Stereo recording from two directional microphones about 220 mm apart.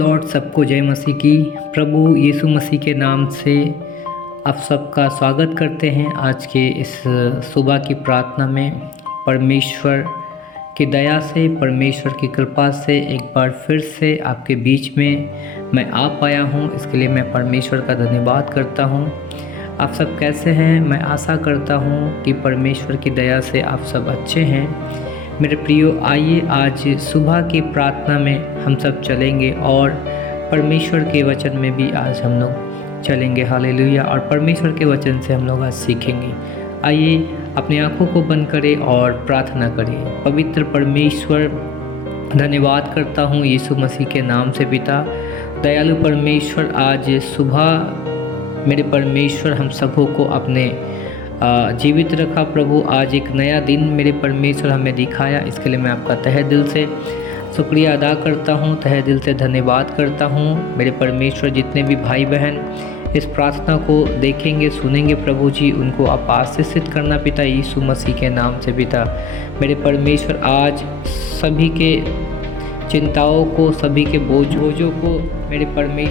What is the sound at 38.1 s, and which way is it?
Speech, 40° left (ahead or behind).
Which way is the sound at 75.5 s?
35° left (ahead or behind).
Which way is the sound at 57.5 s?
35° left (ahead or behind).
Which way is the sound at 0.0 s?
40° left (ahead or behind).